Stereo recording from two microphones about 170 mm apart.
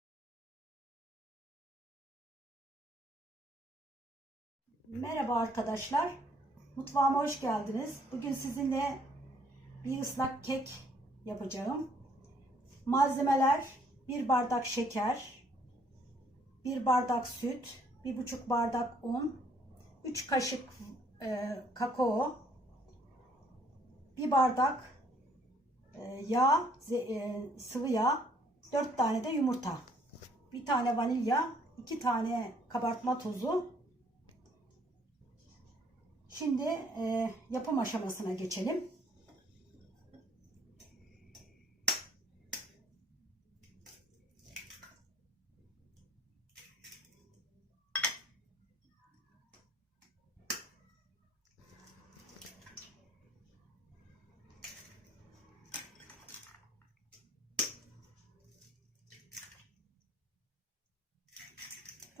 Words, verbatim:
Merhaba arkadaşlar, mutfağıma hoş geldiniz. Bugün sizinle bir ıslak kek yapacağım. Malzemeler: bir bardak şeker, bir bardak süt, bir buçuk bardak un, üç kaşık e, kakao, bir bardak e, yağ, e, sıvı yağ, dört tane de yumurta, bir tane vanilya, iki tane kabartma tozu. Şimdi e, yapım aşamasına geçelim.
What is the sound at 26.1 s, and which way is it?
A woman's voice, 20° left (ahead or behind).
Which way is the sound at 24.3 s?
15° left (ahead or behind).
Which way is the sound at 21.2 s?
20° left (ahead or behind).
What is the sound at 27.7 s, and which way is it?
A woman's voice, 20° left (ahead or behind).